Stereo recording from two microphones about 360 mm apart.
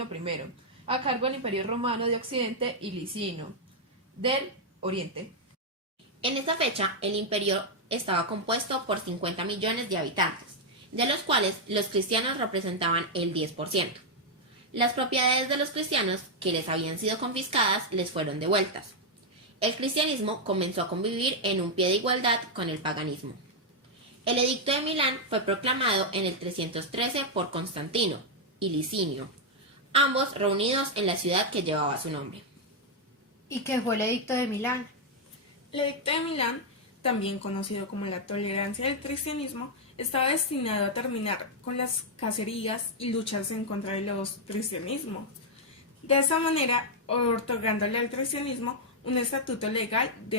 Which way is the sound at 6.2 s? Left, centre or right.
Centre.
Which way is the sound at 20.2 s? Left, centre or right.
Centre.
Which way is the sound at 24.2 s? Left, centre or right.
Centre.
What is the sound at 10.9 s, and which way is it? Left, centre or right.
A woman's voice, centre.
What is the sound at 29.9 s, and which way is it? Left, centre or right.
Speech, centre.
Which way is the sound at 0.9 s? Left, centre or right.
Centre.